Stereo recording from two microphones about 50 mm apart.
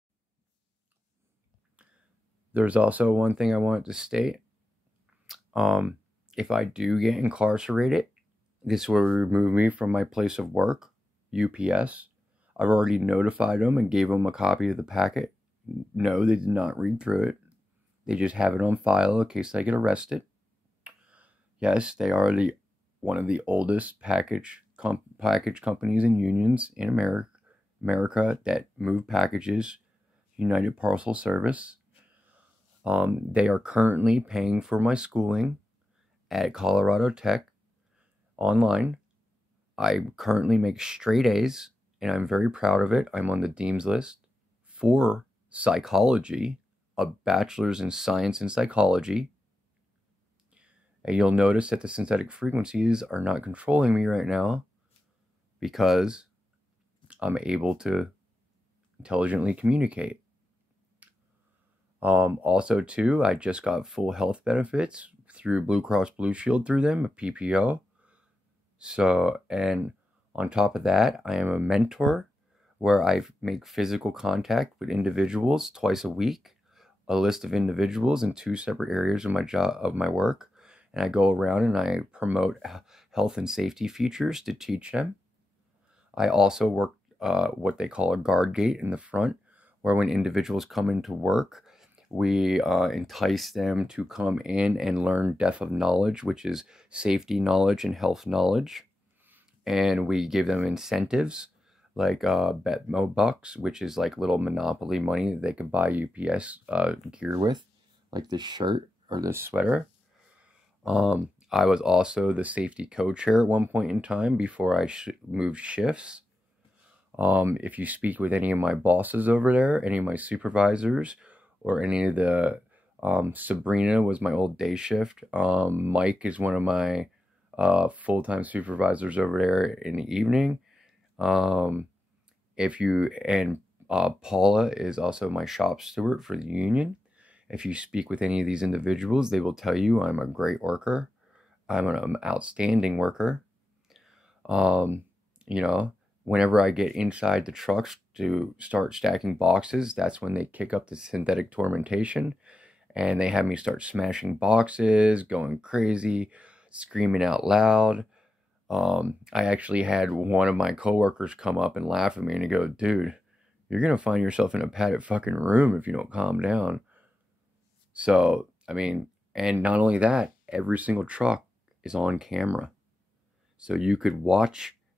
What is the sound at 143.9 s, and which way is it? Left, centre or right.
Whispering, centre.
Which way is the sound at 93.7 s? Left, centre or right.
Centre.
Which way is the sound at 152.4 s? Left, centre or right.
Right.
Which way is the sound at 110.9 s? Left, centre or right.
Centre.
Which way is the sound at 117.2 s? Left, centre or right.
Right.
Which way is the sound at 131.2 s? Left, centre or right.
Centre.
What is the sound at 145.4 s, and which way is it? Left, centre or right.
Speech, right.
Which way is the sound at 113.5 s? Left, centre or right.
Right.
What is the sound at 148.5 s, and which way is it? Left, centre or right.
Speech, right.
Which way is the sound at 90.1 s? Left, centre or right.
Centre.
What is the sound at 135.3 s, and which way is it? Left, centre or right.
Speech, centre.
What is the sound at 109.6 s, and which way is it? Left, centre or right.
Speech, right.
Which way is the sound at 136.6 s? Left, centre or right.
Right.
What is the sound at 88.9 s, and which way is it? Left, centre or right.
Speech, right.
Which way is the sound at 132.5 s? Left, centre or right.
Right.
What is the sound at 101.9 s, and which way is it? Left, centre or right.
Speech, centre.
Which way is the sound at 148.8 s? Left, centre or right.
Centre.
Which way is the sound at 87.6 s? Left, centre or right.
Centre.